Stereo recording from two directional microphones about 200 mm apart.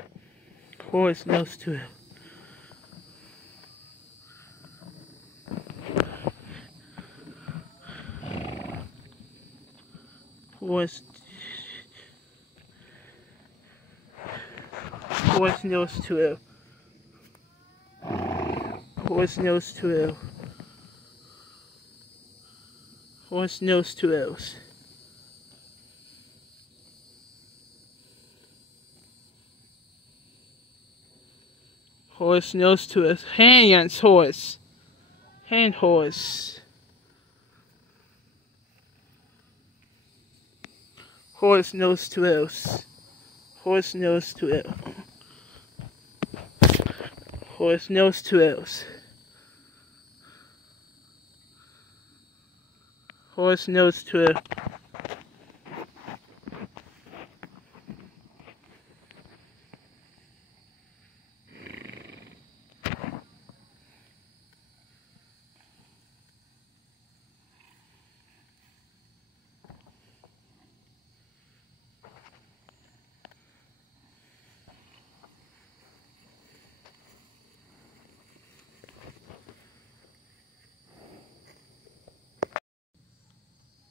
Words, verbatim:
Pour his nose to it. Pour his, pour his nose to it. Pour his nose to it. Pour his nose to it. Horse nose to his hands, horse. Hand horse. Horse nose to else. Horse nose to else. Horse nose to else. Horse nose to else.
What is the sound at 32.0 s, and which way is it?
Speech, 30° left (ahead or behind).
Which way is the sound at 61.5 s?
55° right (ahead or behind).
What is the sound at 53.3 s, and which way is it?
Speech, 20° left (ahead or behind).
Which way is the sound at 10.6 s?
5° left (ahead or behind).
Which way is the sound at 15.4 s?
5° left (ahead or behind).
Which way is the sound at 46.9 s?
5° left (ahead or behind).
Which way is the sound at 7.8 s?
5° left (ahead or behind).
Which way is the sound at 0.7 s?
5° left (ahead or behind).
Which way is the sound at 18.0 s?
15° left (ahead or behind).